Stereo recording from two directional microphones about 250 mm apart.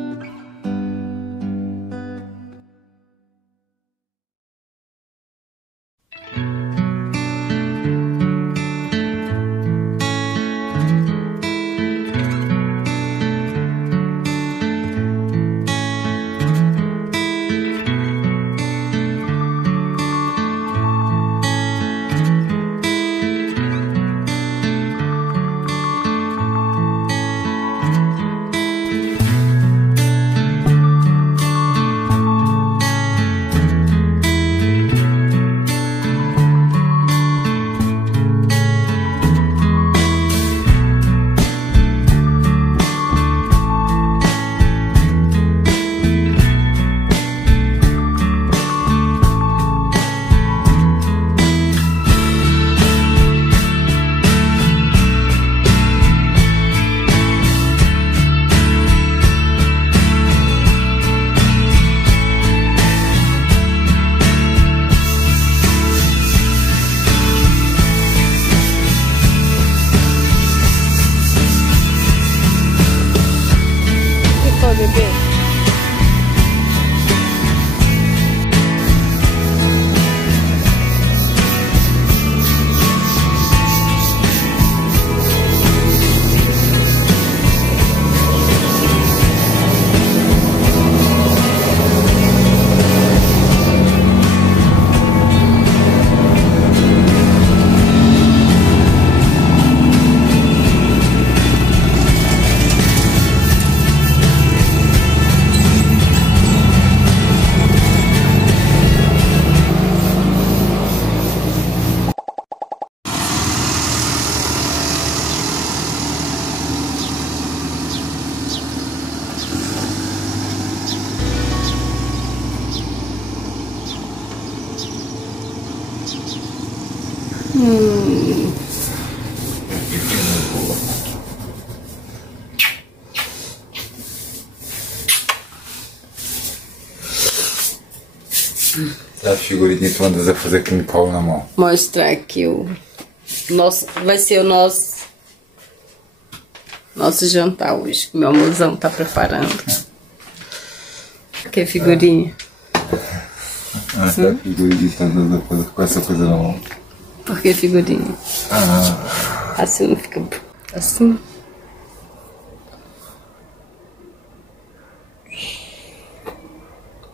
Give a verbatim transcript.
Hmm. Acho que a gente vai fazer aquele pau na mão. Mostrar aqui o nosso, vai ser o nosso nosso jantar hoje. Meu amorzão tá preparando. Que figurinha. Essa hum? figurinha tá dando com essa coisa na mão. Por que figurinha? Ah. Assim não fica assim.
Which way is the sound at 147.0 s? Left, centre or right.
Centre.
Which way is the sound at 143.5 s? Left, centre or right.
Right.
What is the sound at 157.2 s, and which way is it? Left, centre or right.
Speech, centre.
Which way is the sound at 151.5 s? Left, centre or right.
Centre.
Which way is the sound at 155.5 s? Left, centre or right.
Centre.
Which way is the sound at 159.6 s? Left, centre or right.
Centre.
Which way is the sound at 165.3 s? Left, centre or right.
Centre.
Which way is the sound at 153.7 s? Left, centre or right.
Left.